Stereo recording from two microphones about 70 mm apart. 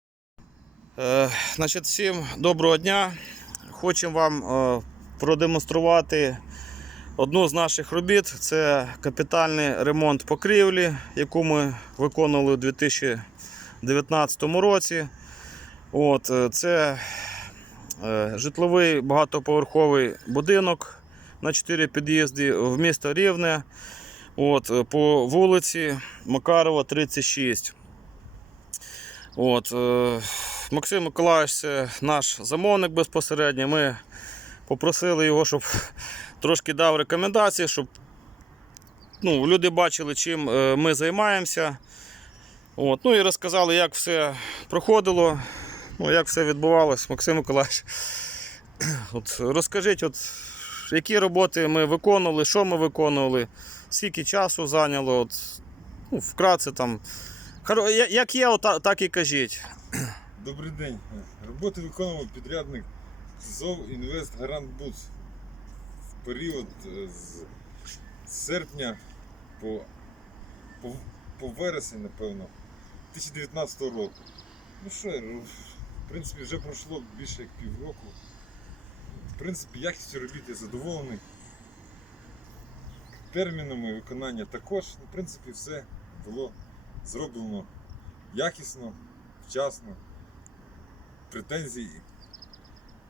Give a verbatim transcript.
Е, значить, всім доброго дня. Хочемо вам е, продемонструвати одну з наших робіт. Це капітальний ремонт покрівлі, яку ми виконували у дві тисячі дев'ятнадцятому році. От, це е, житловий багатоповерховий будинок на чотири під'їзди в місто Рівне. От, по вулиці Макарова, тридцять шість. От, е, Максим Миколаївич – це наш замовник безпосередньо. Ми попросили його, щоб трошки дав рекомендації, щоб ну, люди бачили, чим ми займаємося. От, ну і розказали, як все проходило, ну, як все відбувалося. Максим Миколаївич, от, розкажіть, от, які роботи ми виконували, що ми виконували, скільки часу зайняло, от, ну, вкратце там. Як є, так і кажіть. Добрий день. Роботи виконував підрядник ЗОВ Інвест Гарант Бутс в період з серпня по, по, по вересень, напевно, дві тисячі дев'ятнадцятого року. Ну що, в принципі, вже пройшло більше як півроку. В принципі, якістю робіт я задоволений. Термінами виконання також. В принципі, все було зроблено якісно, вчасно. Претензій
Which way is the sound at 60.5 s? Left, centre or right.
Left.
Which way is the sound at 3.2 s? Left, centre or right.
Centre.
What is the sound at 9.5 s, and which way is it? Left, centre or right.
Speech, centre.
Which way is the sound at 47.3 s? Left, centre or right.
Left.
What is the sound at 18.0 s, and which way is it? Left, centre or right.
Speech, centre.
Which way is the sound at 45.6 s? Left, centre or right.
Left.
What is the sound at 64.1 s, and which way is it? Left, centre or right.
Speech, left.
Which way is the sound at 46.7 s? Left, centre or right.
Centre.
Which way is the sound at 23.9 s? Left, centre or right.
Centre.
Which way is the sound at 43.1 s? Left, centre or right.
Centre.